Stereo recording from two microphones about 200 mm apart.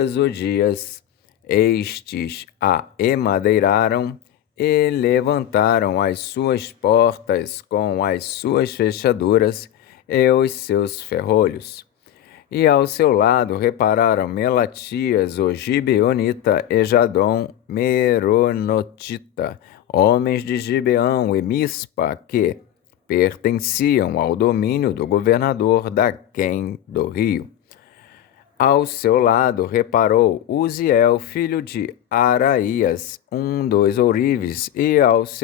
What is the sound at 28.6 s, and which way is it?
Speech, 50° left (ahead or behind).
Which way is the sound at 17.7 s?
45° left (ahead or behind).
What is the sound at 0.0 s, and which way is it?
Speech, 55° left (ahead or behind).